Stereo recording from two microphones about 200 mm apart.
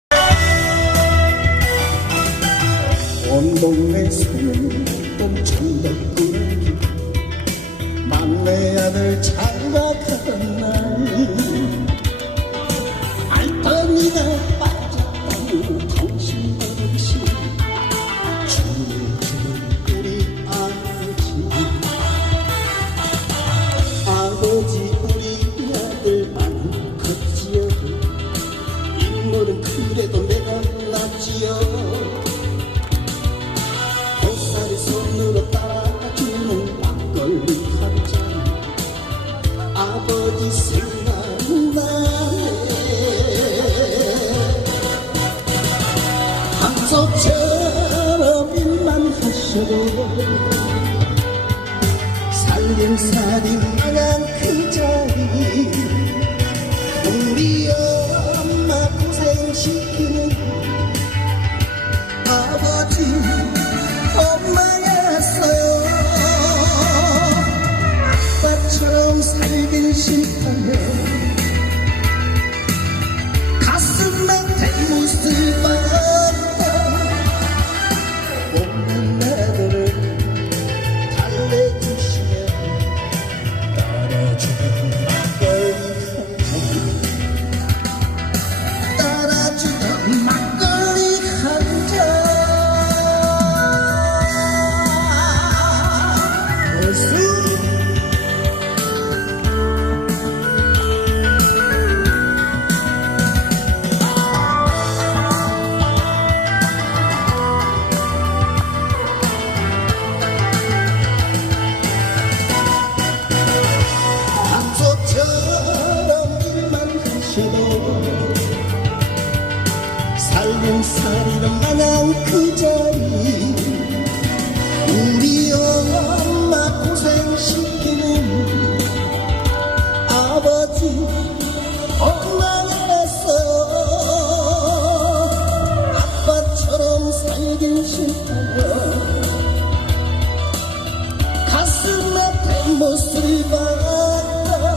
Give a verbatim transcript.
온몸에 손톱 장갑꾸러기 막내 아들 장가가는 날 알더니가 빠졌다는 당신 버릇이 주는 우리 아버지 아버지 우리 아들 많이 컸지요 인물은 그래도 내가 낫지요 손으로 따라주는 막걸리 한 잔 아버지 생각나네 항석처럼 일만 하셔도 살림살이 마냥 그 자리 우리 엄마 고생시키는 아버지 엄마였어요. 아빠처럼 살긴 싫다며 가슴만 대못을 받았다 없는 애들을 달래주시며 따라주던 막걸리 한잔 따라주던 막걸리 한잔 살림살이는 마냥 그 자리 우리 엄마 고생시키는 아버지 엄마였어요. 아빠처럼 살긴 싫다며 가슴에 대못을 박아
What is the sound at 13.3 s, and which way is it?
Music, 35° right (ahead or behind).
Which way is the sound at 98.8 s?
25° right (ahead or behind).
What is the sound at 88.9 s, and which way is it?
Music, 50° right (ahead or behind).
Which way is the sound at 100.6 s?
25° left (ahead or behind).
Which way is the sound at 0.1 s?
35° right (ahead or behind).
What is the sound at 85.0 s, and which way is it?
Music, 40° right (ahead or behind).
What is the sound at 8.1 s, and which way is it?
Music, 40° right (ahead or behind).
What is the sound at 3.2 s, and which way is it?
Music, 40° right (ahead or behind).